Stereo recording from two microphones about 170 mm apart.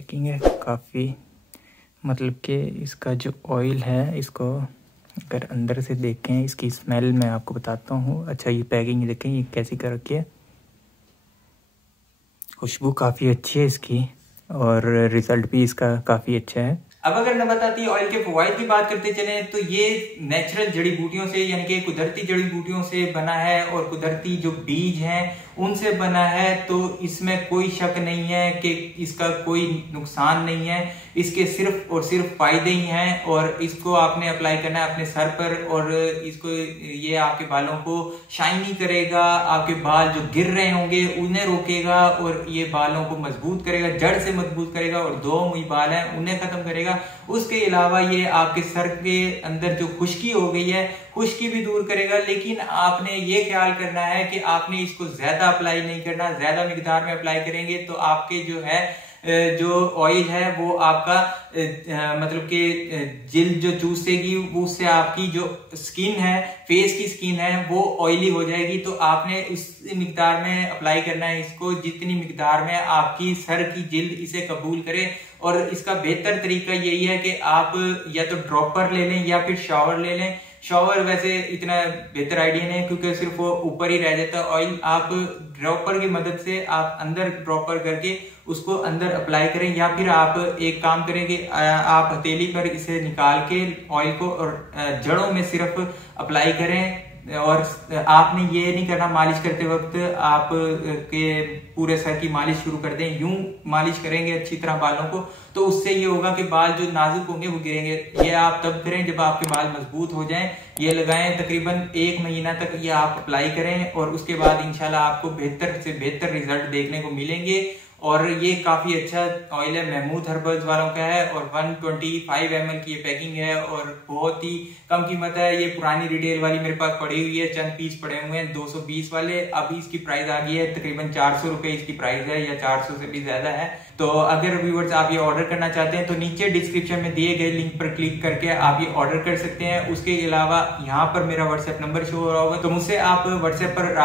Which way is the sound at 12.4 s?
35° left (ahead or behind).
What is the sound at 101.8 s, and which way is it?
Speech, 5° left (ahead or behind).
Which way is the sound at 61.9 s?
10° left (ahead or behind).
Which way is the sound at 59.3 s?
5° left (ahead or behind).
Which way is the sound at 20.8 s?
10° left (ahead or behind).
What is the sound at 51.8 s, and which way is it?
A man's voice, 5° left (ahead or behind).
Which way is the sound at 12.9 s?
15° left (ahead or behind).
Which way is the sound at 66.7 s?
5° left (ahead or behind).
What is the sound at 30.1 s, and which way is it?
A man's voice, 5° left (ahead or behind).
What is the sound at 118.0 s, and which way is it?
Speech, 10° left (ahead or behind).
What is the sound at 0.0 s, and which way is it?
Speech, 10° left (ahead or behind).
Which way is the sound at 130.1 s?
10° left (ahead or behind).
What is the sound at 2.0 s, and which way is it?
Speech, 10° left (ahead or behind).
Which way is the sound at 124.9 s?
10° left (ahead or behind).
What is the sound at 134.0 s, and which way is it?
Speech, 10° left (ahead or behind).